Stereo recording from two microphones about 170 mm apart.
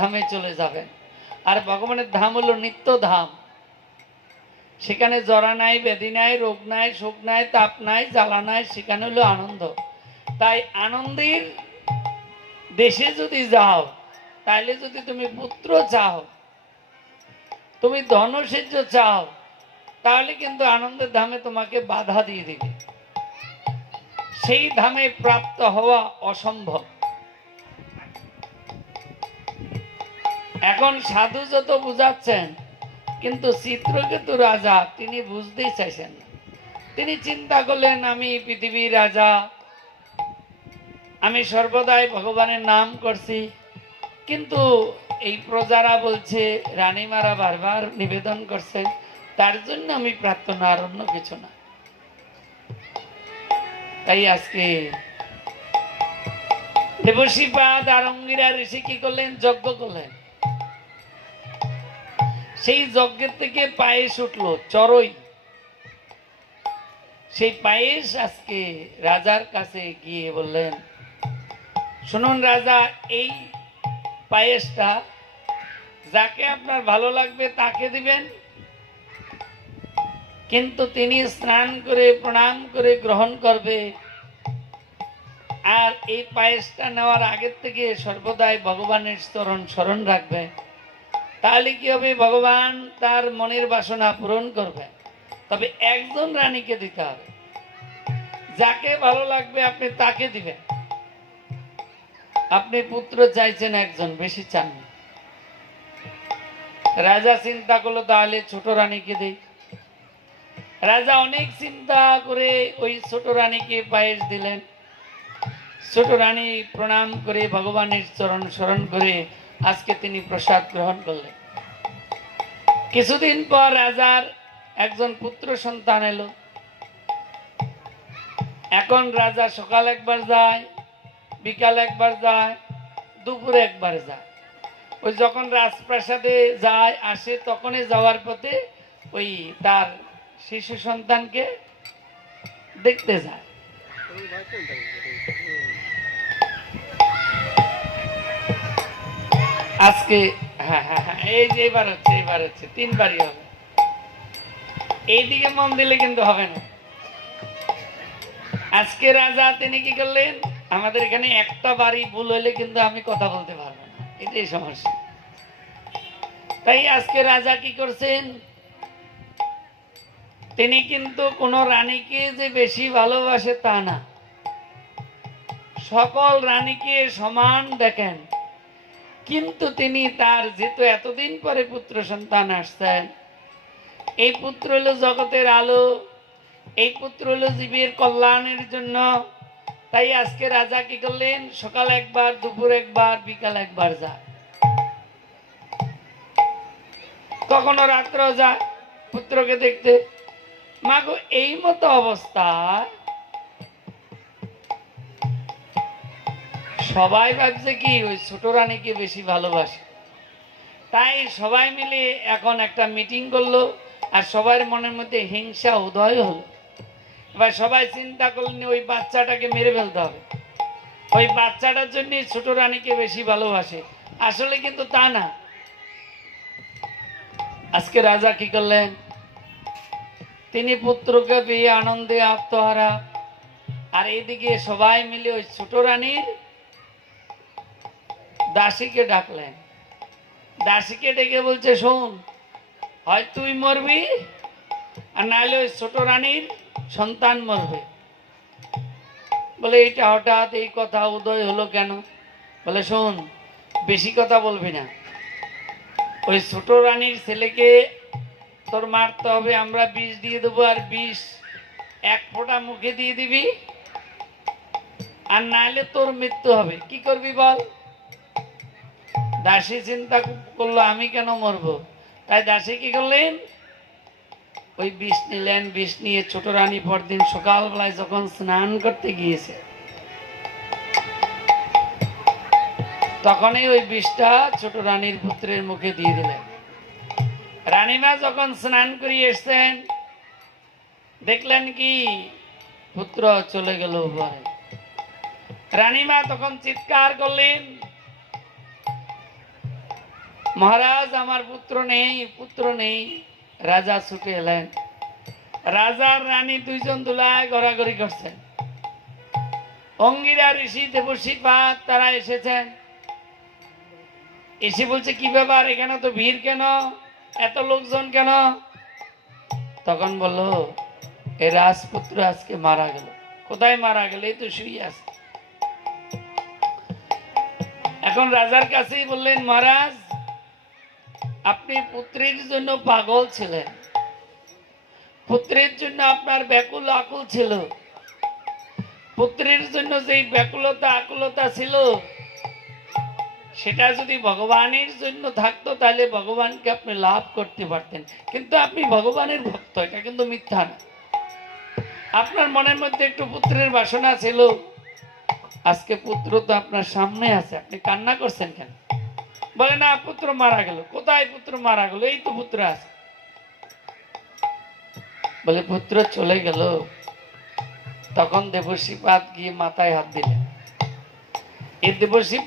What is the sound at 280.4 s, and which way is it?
Music, 45° right (ahead or behind).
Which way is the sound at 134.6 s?
45° right (ahead or behind).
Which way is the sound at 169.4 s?
40° right (ahead or behind).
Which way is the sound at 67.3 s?
40° right (ahead or behind).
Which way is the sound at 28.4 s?
40° right (ahead or behind).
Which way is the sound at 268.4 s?
40° right (ahead or behind).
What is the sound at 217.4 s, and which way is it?
Speech, 45° right (ahead or behind).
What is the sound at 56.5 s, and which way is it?
Music, 40° right (ahead or behind).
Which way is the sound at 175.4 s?
40° right (ahead or behind).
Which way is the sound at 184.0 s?
40° right (ahead or behind).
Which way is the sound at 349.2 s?
40° right (ahead or behind).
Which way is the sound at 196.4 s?
40° right (ahead or behind).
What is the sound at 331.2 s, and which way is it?
Speech, 40° right (ahead or behind).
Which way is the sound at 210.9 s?
45° right (ahead or behind).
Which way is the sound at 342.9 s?
40° right (ahead or behind).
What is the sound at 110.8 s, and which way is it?
A woman's voice, 40° right (ahead or behind).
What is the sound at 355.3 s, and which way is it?
Speech, 40° right (ahead or behind).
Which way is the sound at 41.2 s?
45° right (ahead or behind).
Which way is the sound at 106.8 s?
40° right (ahead or behind).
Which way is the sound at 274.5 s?
40° right (ahead or behind).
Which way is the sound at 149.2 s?
40° right (ahead or behind).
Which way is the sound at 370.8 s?
40° right (ahead or behind).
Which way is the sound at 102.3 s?
40° right (ahead or behind).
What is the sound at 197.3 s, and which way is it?
Speech, 40° right (ahead or behind).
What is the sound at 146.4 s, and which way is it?
Music, 40° right (ahead or behind).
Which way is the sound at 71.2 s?
45° right (ahead or behind).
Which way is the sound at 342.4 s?
40° right (ahead or behind).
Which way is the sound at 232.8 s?
40° right (ahead or behind).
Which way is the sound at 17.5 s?
45° right (ahead or behind).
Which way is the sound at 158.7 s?
40° right (ahead or behind).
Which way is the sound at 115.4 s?
40° right (ahead or behind).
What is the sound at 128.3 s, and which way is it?
Speech, 40° right (ahead or behind).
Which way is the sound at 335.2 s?
40° right (ahead or behind).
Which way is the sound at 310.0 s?
40° right (ahead or behind).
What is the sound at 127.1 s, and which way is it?
Music, 40° right (ahead or behind).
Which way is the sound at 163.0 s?
40° right (ahead or behind).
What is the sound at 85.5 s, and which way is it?
Speech, 45° right (ahead or behind).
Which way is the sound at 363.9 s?
40° right (ahead or behind).